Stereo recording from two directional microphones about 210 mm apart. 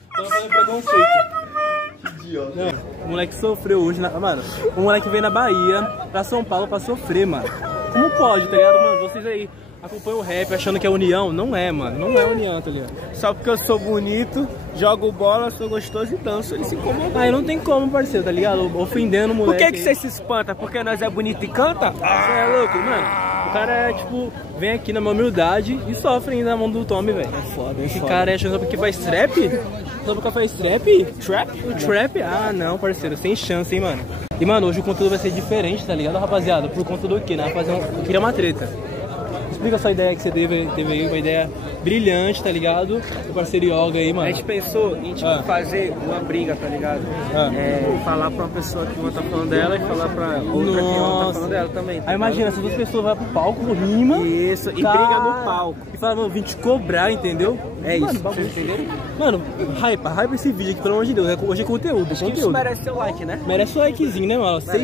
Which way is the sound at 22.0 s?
50° left (ahead or behind).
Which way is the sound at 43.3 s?
30° left (ahead or behind).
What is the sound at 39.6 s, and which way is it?
A man's voice, 15° left (ahead or behind).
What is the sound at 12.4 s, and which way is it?
Speech, 25° right (ahead or behind).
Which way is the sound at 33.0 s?
Centre (ahead or behind).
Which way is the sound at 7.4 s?
20° left (ahead or behind).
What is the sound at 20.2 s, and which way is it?
Speech, 5° left (ahead or behind).